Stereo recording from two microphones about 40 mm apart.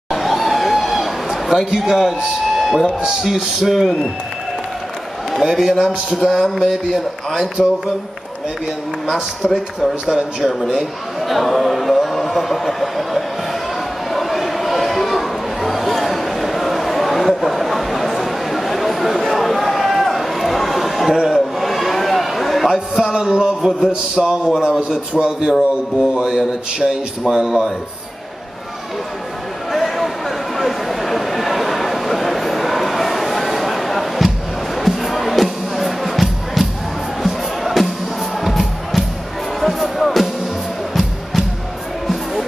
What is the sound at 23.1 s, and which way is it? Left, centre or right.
A man's voice, centre.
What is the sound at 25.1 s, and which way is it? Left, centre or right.
Speech, right.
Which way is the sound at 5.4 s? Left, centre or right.
Centre.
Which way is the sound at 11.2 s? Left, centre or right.
Centre.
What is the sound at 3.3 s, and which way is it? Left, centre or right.
Speech, centre.